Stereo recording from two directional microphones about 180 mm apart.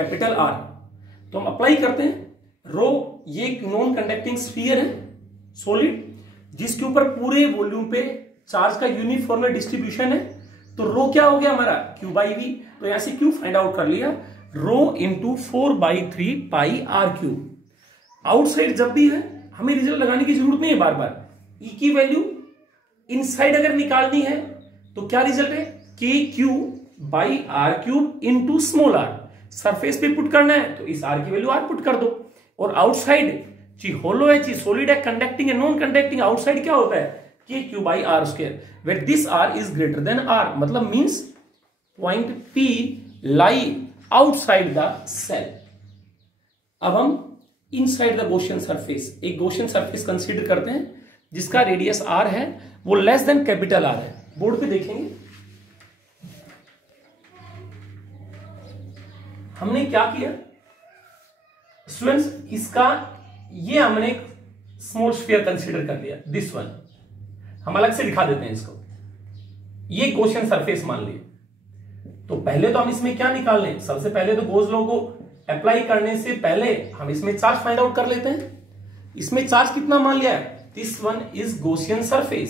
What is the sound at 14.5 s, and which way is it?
Speech, 5° left (ahead or behind).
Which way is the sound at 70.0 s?
5° right (ahead or behind).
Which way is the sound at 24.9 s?
20° right (ahead or behind).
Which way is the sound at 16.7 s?
25° right (ahead or behind).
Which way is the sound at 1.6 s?
20° left (ahead or behind).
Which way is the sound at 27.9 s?
15° right (ahead or behind).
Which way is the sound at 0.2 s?
20° left (ahead or behind).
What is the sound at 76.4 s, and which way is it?
A woman's voice, 5° right (ahead or behind).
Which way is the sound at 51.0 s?
10° left (ahead or behind).